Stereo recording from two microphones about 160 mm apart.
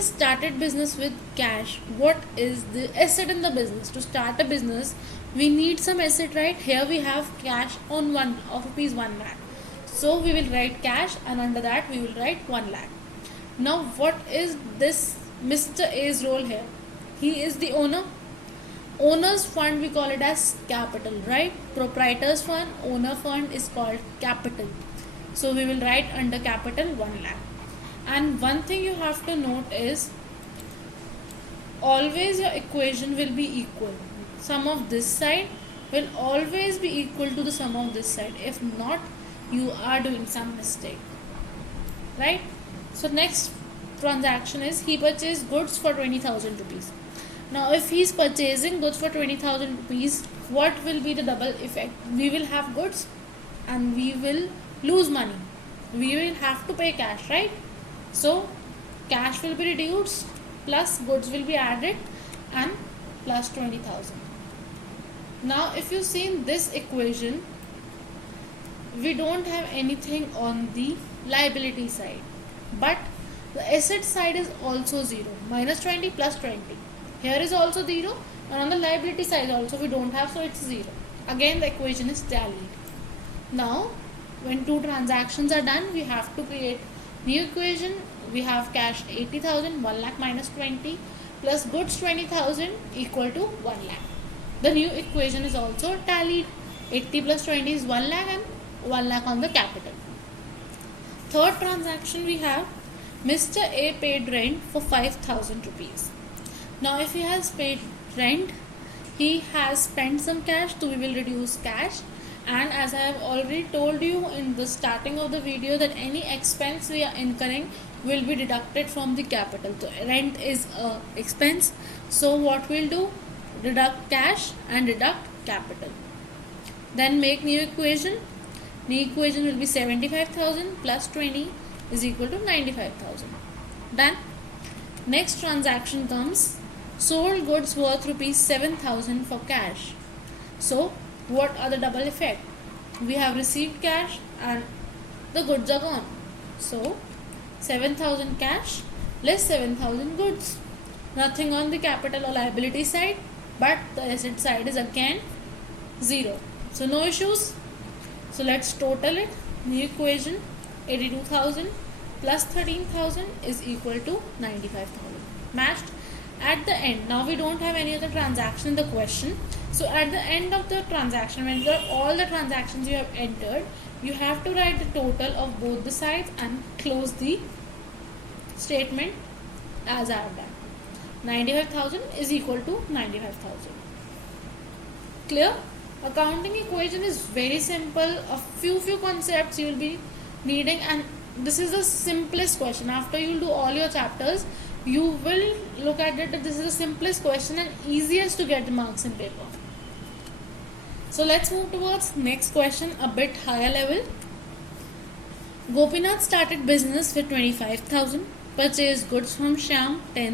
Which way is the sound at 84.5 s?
55° left (ahead or behind).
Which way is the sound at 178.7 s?
60° left (ahead or behind).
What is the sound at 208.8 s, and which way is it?
A woman's voice, 45° left (ahead or behind).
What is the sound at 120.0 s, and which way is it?
A woman's voice, 55° left (ahead or behind).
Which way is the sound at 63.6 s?
55° left (ahead or behind).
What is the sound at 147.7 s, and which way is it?
A woman's voice, 55° left (ahead or behind).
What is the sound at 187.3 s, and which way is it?
A woman's voice, 55° left (ahead or behind).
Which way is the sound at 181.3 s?
55° left (ahead or behind).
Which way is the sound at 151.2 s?
55° left (ahead or behind).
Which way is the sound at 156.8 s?
50° left (ahead or behind).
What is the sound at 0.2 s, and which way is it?
A woman's voice, 50° left (ahead or behind).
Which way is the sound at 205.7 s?
50° left (ahead or behind).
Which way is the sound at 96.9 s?
55° left (ahead or behind).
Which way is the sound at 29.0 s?
50° left (ahead or behind).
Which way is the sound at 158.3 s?
55° left (ahead or behind).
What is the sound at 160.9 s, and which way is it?
A woman's voice, 60° left (ahead or behind).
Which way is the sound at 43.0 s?
65° left (ahead or behind).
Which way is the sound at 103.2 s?
50° left (ahead or behind).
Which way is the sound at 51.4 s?
50° left (ahead or behind).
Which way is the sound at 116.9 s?
45° left (ahead or behind).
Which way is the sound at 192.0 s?
55° left (ahead or behind).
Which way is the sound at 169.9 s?
55° left (ahead or behind).